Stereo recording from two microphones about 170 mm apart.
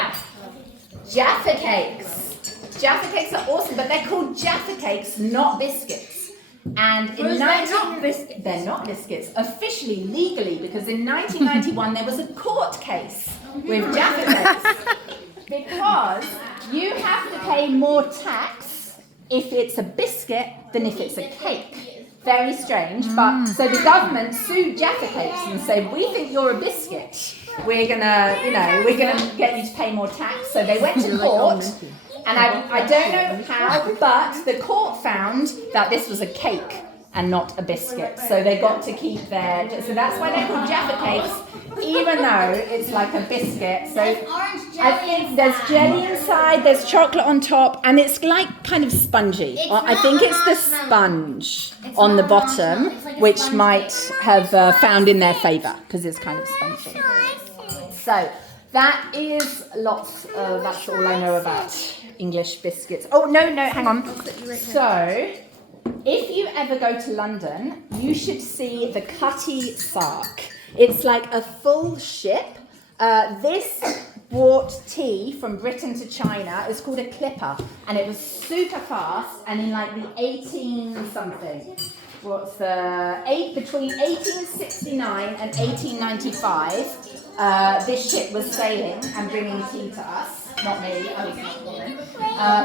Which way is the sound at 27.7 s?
15° right (ahead or behind).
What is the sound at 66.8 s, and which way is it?
Speech, 25° right (ahead or behind).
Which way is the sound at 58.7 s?
20° right (ahead or behind).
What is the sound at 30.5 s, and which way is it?
A woman's voice, 20° right (ahead or behind).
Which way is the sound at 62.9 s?
20° right (ahead or behind).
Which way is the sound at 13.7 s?
15° right (ahead or behind).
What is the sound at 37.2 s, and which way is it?
A woman's voice, 10° right (ahead or behind).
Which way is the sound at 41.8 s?
15° right (ahead or behind).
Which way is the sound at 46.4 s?
35° right (ahead or behind).